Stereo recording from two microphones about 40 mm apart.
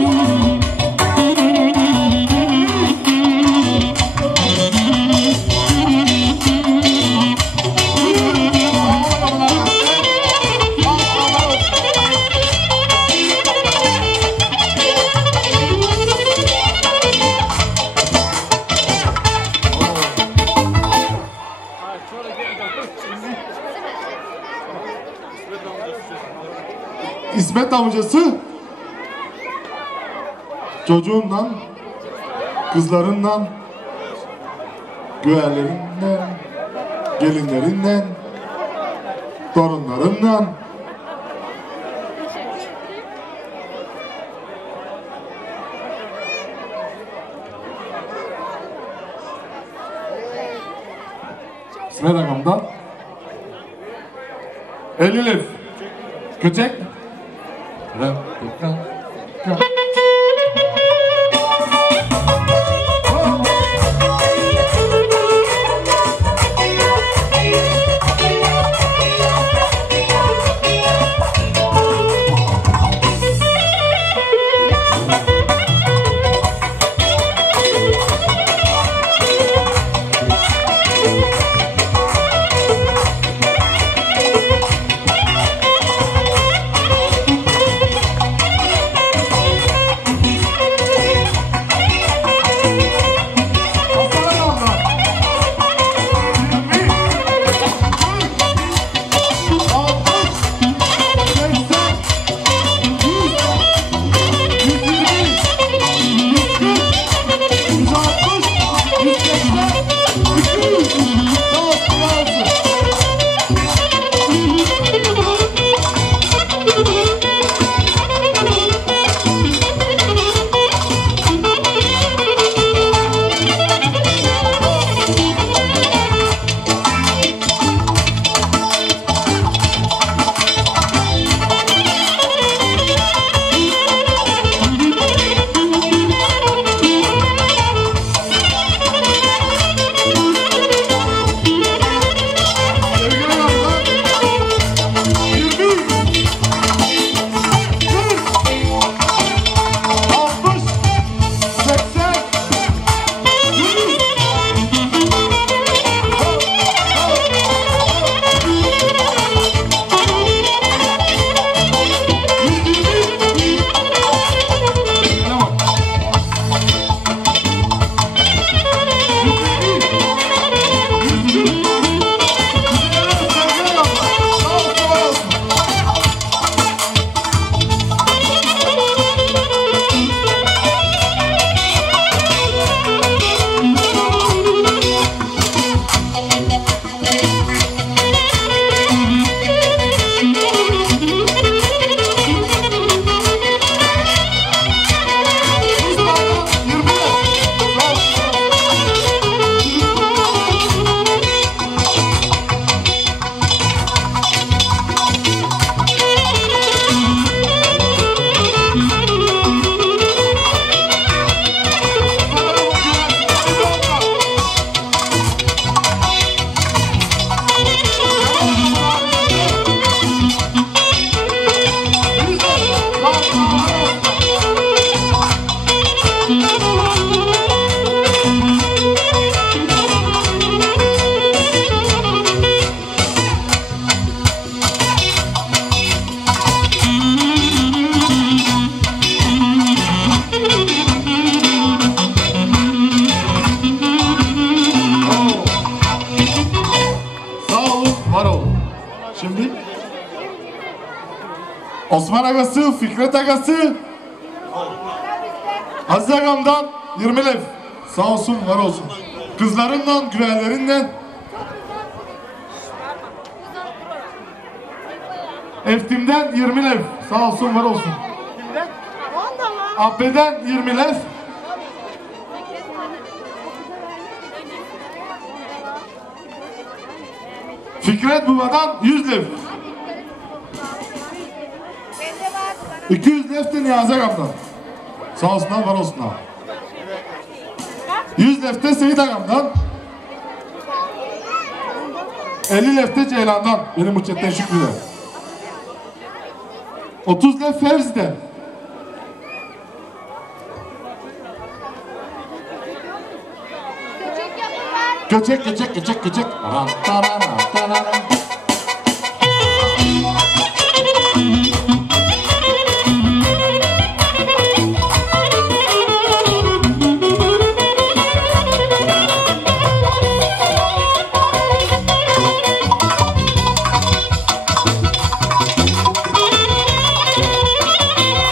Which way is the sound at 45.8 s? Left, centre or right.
Left.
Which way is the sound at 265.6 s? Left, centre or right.
Right.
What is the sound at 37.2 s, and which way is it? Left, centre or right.
Speech, centre.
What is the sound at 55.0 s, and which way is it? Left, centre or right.
A man's voice, right.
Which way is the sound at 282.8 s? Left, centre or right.
Centre.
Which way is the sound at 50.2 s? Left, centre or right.
Left.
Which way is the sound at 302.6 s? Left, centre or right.
Right.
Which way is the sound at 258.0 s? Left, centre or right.
Centre.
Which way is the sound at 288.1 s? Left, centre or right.
Centre.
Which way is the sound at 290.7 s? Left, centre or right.
Left.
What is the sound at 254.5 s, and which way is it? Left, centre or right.
Chatter, centre.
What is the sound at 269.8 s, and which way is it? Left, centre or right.
A man's voice, right.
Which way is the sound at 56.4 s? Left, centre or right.
Right.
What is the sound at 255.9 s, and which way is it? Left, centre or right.
A man's voice, centre.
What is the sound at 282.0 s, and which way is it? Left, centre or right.
Speech, centre.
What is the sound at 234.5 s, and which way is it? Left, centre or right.
Music, centre.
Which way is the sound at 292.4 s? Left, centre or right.
Centre.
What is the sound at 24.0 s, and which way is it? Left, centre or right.
Chatter, centre.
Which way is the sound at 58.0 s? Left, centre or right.
Right.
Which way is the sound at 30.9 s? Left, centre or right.
Centre.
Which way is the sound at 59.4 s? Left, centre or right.
Right.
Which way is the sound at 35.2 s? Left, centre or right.
Centre.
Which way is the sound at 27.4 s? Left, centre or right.
Centre.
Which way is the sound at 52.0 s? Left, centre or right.
Right.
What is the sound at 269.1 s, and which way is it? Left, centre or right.
Chatter, right.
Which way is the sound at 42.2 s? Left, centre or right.
Left.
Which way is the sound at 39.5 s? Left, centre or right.
Centre.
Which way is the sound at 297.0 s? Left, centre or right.
Centre.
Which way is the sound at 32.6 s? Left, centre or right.
Centre.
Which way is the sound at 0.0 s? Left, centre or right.
Right.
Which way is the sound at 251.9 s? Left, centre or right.
Centre.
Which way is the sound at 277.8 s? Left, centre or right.
Right.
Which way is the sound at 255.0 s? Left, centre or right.
Centre.